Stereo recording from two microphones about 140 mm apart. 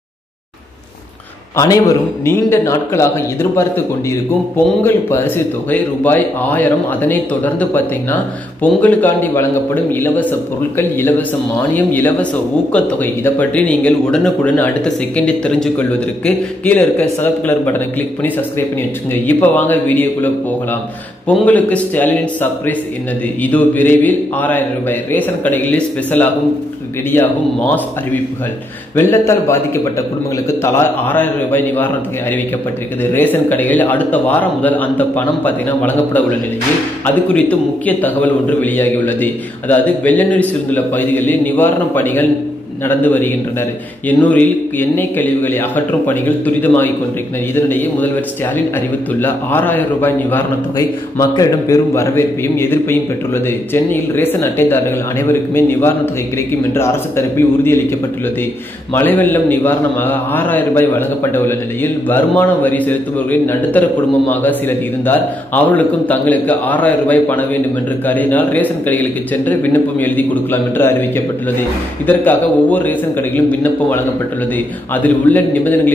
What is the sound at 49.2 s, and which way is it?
A man's voice, 15° left (ahead or behind).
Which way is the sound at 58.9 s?
15° left (ahead or behind).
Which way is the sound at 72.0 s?
10° left (ahead or behind).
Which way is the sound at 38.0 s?
10° left (ahead or behind).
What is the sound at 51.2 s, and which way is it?
A man's voice, 25° left (ahead or behind).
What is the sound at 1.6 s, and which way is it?
A man's voice, 25° left (ahead or behind).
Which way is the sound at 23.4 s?
10° left (ahead or behind).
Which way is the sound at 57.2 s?
20° left (ahead or behind).